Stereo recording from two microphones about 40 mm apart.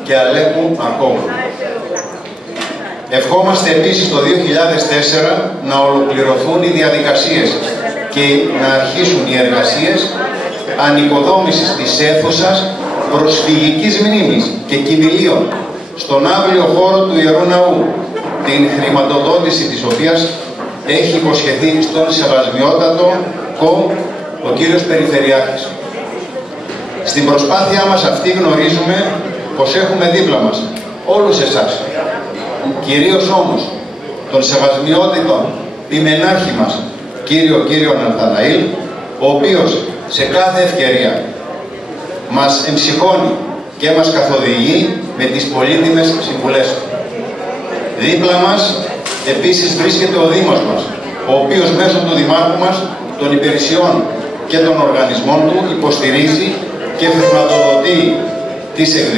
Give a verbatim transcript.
και αλέγουν ακόμα. Ευχόμαστε επίσης το δύο χιλιάδες τέσσερα να ολοκληρωθούν οι διαδικασίες και να αρχίσουν οι εργασίες ανοικοδόμησης της αίθουσας προσφυγικής μνήμης και κηδηλίων στον αύριο χώρο του Ιερού Ναού, την χρηματοδότηση της οποίας έχει υποσχεθεί στον σεβασμιότατο κομ ο κύριος Περιφερειάρχης. Στην προσπάθειά μας αυτή γνωρίζουμε πως έχουμε δίπλα μας όλους εσάς, κυρίως όμως τον σεβασμιότατο ποιμενάρχη μας, κύριο κύριο Ναθαναήλ, ο οποίος σε κάθε ευκαιρία μας εμψυχώνει και μας καθοδηγεί με τις πολύτιμες συμβουλές του. Δίπλα μας επίσης βρίσκεται ο Δήμος μας, ο οποίος μέσω του Δημάρχου μας, των υπηρεσιών και των οργανισμών του υποστηρίζει και χρηματοδοτεί τις εκδηλώσεις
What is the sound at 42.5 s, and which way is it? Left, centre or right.
A man's voice, centre.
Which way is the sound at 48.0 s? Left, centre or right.
Centre.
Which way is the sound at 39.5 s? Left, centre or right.
Centre.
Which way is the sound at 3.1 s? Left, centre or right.
Right.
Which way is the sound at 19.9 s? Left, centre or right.
Centre.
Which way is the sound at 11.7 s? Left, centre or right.
Right.